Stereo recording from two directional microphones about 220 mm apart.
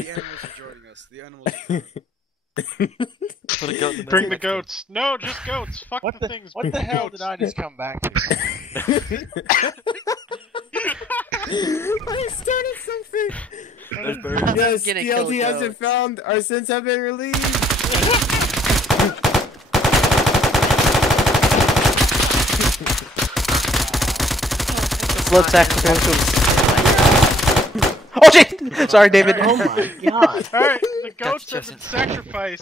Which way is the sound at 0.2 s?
25° left (ahead or behind).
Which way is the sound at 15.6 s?
55° left (ahead or behind).